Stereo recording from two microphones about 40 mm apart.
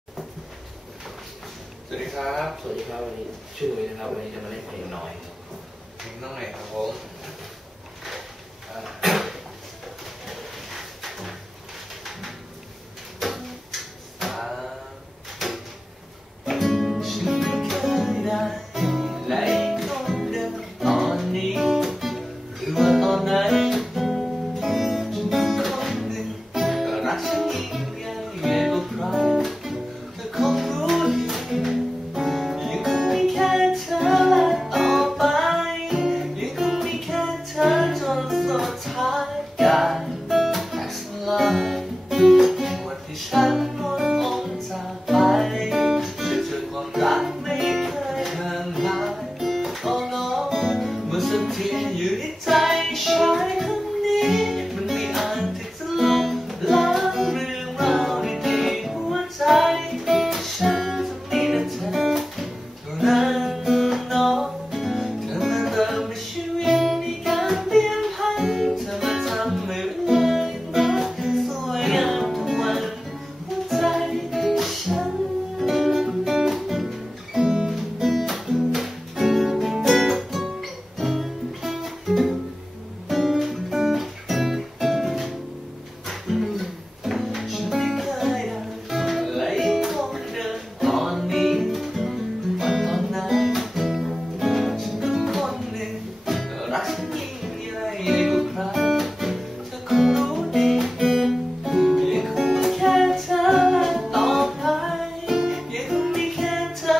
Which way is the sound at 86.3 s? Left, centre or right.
Centre.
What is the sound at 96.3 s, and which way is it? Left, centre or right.
Music, centre.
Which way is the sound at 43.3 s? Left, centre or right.
Centre.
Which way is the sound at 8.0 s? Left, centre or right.
Centre.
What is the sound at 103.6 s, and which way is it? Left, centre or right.
Music, centre.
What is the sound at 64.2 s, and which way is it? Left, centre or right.
Music, centre.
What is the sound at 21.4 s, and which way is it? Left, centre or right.
Music, centre.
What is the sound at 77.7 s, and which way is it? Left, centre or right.
Music, centre.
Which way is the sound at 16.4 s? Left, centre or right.
Centre.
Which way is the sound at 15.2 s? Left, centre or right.
Centre.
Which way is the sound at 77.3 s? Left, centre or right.
Centre.